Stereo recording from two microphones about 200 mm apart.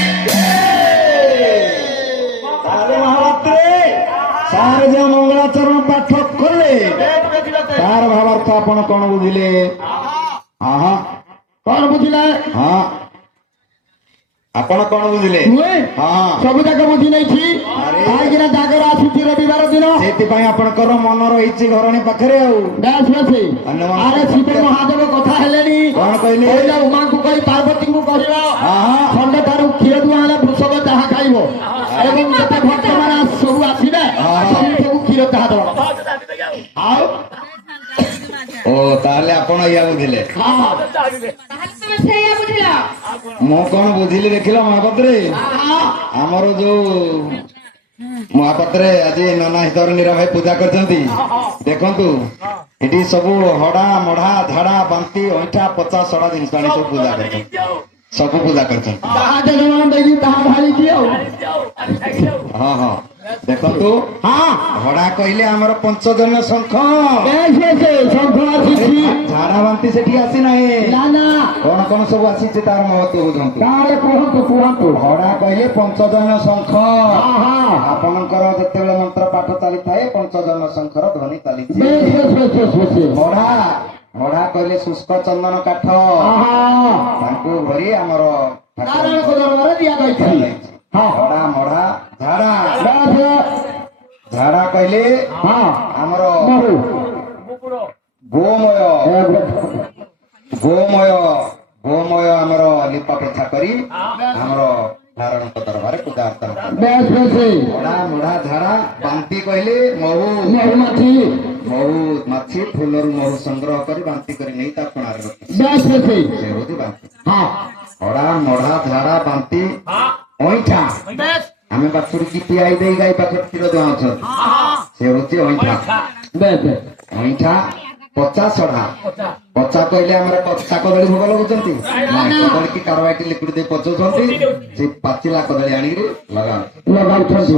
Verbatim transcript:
মহারাত্রে তার যে মঙ্গলাচরণ পাঠ করলে তার ভাবার্থ আপন কোন বুঝিলে? আহা কোন বুঝিলে? হ্যাঁ ଆପଣ କଣ ବୁଝିଲେ? ସବୁ ଯାକ ବୁଝି ନେଇଛି କାହିଁକିନା ଜାଗର ଆସୁଛି ରବିବାର ଦିନ, ସେଥିପାଇଁ ଆପଣଙ୍କର ମନ ରହିଛି ଘରଣୀ ପାଖରେ। ଆଉ ବେଶ ବେଶ ଆରେ ଶିବ ମହାଦେବ କଥା ହେଲେଣି। କଣ କହିଲେ? କହିଲେ ଉମାଙ୍କୁ କହି ପାର୍ବତୀଙ୍କୁ କହିବ ଖଣ୍ଡ ଠାରୁ କ୍ଷୀର ଦୁଆଁ ହେଲେ ବୃଷଭ ଚାହା ଖାଇବ ଏବଂ ଯେତେ ଭକ୍ତମାନେ ସବୁ ଆସିବେ ସମସ୍ତଙ୍କୁ କ୍ଷୀର ଚାହା ଦେବ। ଆଉ ଓ ତାହେଲେ ଆପଣ ଏଇଆ ବୁଝିଲେ? ମୁଁ କଣ ବୁଝିଲି ଦେଖିଲ ମହାପାତ୍ରେ? ଆମର ଯୋଉ ମହାପାତ୍ରେ ଆଜି ନନା ହିତରଣୀର ଭାଇ ପୂଜା କରିଛନ୍ତି, ଦେଖନ୍ତୁ ଏଠି ସବୁ ହଡା ମଢା ଝାଡା ବାନ୍ତି ଅଇଁଠା ପଚା ସଡା ଜିନିଷ ଆଣି ସବୁ ପୂଜା କରିଛନ୍ତି, ସବୁ ପୂଜା କରିଛନ୍ତି। ହଁ ହଁ ଦେଖନ୍ତୁ, ହଡା କହିଲେ ଆମର ପଞ୍ଚଜନ୍ୟ ଶଙ୍ଖ, ଝାଡା ବାନ୍ତି ସେଠି ଆସିନାହିଁ। କଣ କଣ ସବୁ ଆସିଛି ତାର ମହତ୍ଵ ବୁଝନ୍ତୁ। ହଡା କହିଲେ ପଞ୍ଚଜନ୍ୟ ଶଙ୍ଖ, ଆପଣଙ୍କର ଯେତେବେଳେ ମନ୍ତ୍ର ପାଠ ଚାଲିଥାଏ ପଞ୍ଚଜନ୍ୟ ଶଙ୍ଖର ଧ୍ୱନି ଚାଲିଛି। ମଢା ମଢା କହିଲେ ଶୁଷ୍କ ଚନ୍ଦନ କାଠ, ତାଙ୍କୁ ଭରି ଆମର ଦିଆଯାଇଛି। ହଡା ମଢା ଝାଡା ଝାଡା କହିଲେ ଆମର ଗୋମୟ ଗୋମୟ ଗୋମୟ ଆମର ଲିପା ପୋଛା କରି ଆମର ନାରାୟଣଙ୍କ ଦରବାରେ ପୂଜା ଅର୍ଚ୍ଚନା। ହଡା ମଢା ଝାଡା ବାନ୍ତି କହିଲେ ମହୁ ମହୁ ମାଛି ମହୁ ମାଛି ଫୁଲରୁ ମହୁ ସଂଗ୍ରହ କରି ବାନ୍ତି କରି ନେଇ ତା କୋଣାରେ ରଖି ସେ ହଉଛି ବାନ୍ତି। ହଡା ମଢା ଝାଡା ବାନ୍ତି ଅଇଁଠା ଆମେ ବାଛୁରୀକି ପିଆଇ ଦେଇ ଗାଈ ପାଖରେ କ୍ଷୀର ଦଉଛନ୍ତି, ସେ ହଉଛି ଅଇଁଠା। ଅଇଁଠା ପଚା ସଢା, ପଚା କହିଲେ ଆମର କଚା କଦଳୀ ଭୋଗ ଲଗାଉଛନ୍ତି, କଦଳୀ କି କାରବାଇଟି ଲିକୁଡି ଦେଇ ପଚଉଛନ୍ତି, ସେ ପାଚିଲା କଦଳୀ ଆଣିକିରି ଲଗାଉଛନ୍ତି।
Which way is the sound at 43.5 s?
45° left (ahead or behind).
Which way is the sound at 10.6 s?
40° left (ahead or behind).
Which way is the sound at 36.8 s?
40° left (ahead or behind).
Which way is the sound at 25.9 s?
40° left (ahead or behind).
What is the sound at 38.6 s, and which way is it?
Speech, 45° left (ahead or behind).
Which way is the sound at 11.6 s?
35° left (ahead or behind).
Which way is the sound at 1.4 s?
35° left (ahead or behind).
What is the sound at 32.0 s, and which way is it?
Chatter, 40° left (ahead or behind).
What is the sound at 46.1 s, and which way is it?
A man's voice, 45° left (ahead or behind).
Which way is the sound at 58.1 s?
45° left (ahead or behind).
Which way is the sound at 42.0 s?
45° left (ahead or behind).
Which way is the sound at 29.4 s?
40° left (ahead or behind).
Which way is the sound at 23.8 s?
35° left (ahead or behind).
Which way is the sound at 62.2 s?
40° left (ahead or behind).